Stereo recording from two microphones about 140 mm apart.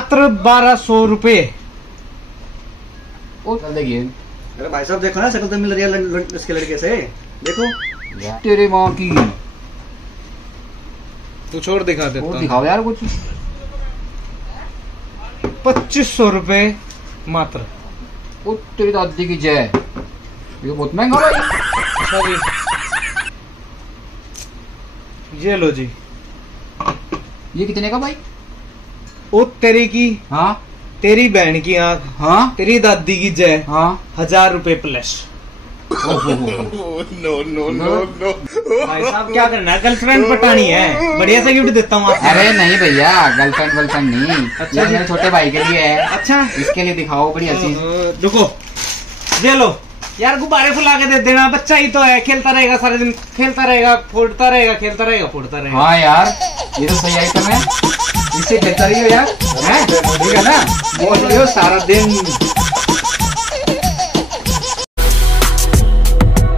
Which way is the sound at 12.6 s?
10° right (ahead or behind).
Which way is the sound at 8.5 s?
Centre (ahead or behind).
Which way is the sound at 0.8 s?
15° right (ahead or behind).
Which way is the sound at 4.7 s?
10° right (ahead or behind).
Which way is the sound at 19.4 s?
Centre (ahead or behind).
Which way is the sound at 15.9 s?
90° right.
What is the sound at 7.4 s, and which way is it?
Ding, centre (ahead or behind).